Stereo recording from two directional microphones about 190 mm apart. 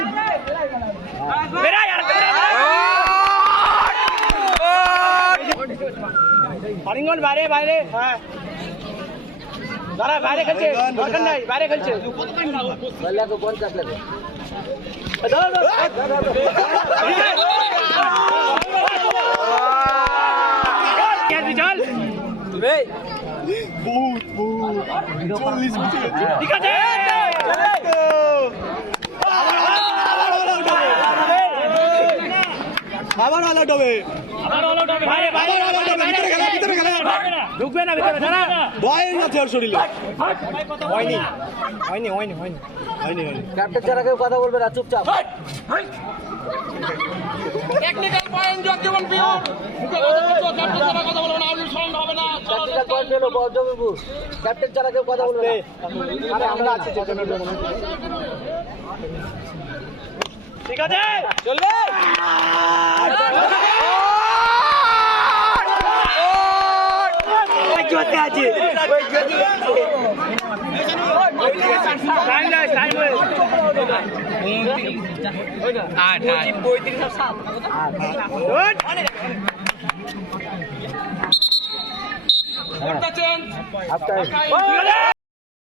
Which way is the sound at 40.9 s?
Centre (ahead or behind).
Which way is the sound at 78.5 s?
10° left (ahead or behind).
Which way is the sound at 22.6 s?
20° left (ahead or behind).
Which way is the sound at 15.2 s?
50° left (ahead or behind).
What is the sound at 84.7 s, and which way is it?
Speech, 10° right (ahead or behind).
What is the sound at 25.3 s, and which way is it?
A man's voice, 40° left (ahead or behind).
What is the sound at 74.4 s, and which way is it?
Speech, 45° left (ahead or behind).